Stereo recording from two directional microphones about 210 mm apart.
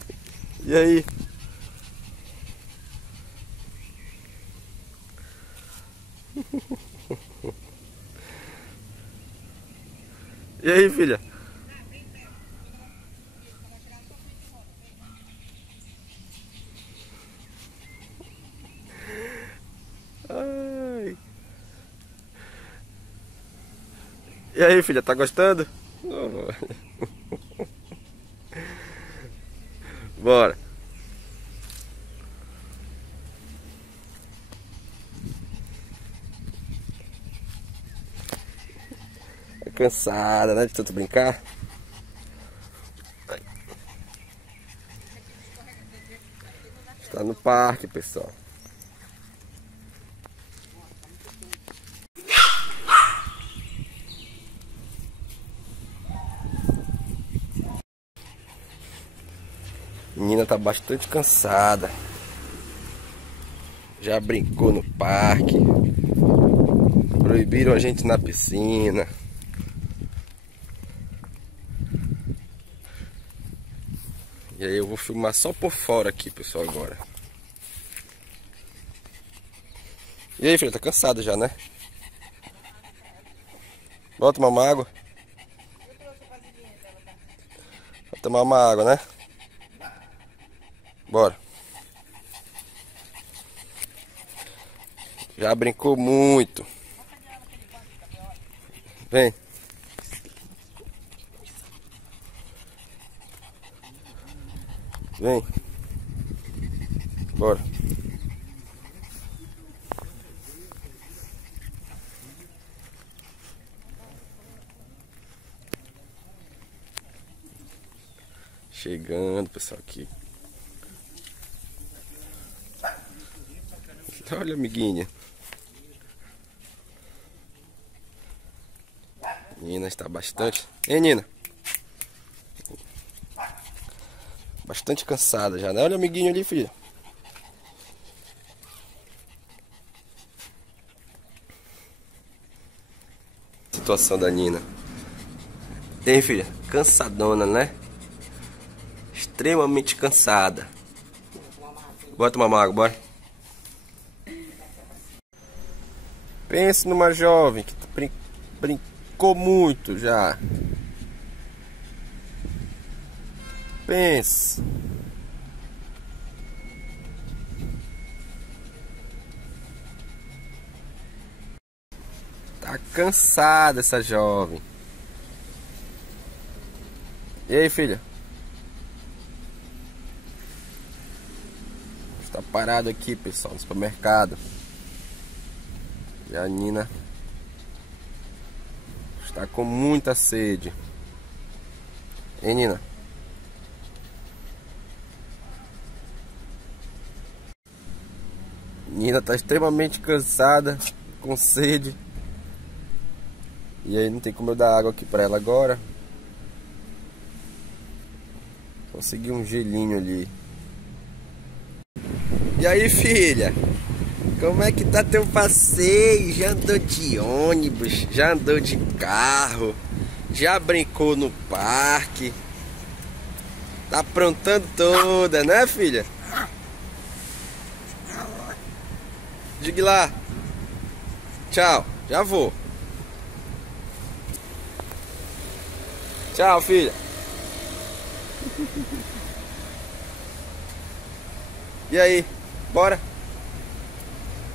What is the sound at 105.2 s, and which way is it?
Speech, 10° right (ahead or behind).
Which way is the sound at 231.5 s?
Centre (ahead or behind).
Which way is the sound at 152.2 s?
5° right (ahead or behind).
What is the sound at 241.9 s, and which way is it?
Speech, centre (ahead or behind).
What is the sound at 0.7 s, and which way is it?
Speech, centre (ahead or behind).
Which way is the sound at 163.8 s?
15° right (ahead or behind).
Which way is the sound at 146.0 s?
5° right (ahead or behind).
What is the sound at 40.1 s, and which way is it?
Speech, 10° right (ahead or behind).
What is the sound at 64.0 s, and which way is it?
Speech, 5° right (ahead or behind).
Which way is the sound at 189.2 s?
10° right (ahead or behind).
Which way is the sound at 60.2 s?
5° right (ahead or behind).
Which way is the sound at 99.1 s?
10° right (ahead or behind).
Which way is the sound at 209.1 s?
15° right (ahead or behind).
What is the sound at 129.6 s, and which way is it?
Speech, centre (ahead or behind).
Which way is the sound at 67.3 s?
5° right (ahead or behind).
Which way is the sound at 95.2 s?
5° right (ahead or behind).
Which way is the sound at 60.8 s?
5° right (ahead or behind).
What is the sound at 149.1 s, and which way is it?
Speech, 5° right (ahead or behind).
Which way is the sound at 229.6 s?
Centre (ahead or behind).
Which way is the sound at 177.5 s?
15° right (ahead or behind).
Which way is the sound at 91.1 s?
Centre (ahead or behind).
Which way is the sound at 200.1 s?
10° right (ahead or behind).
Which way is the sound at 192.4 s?
15° right (ahead or behind).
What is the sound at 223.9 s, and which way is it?
Speech, centre (ahead or behind).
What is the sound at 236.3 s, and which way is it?
Speech, centre (ahead or behind).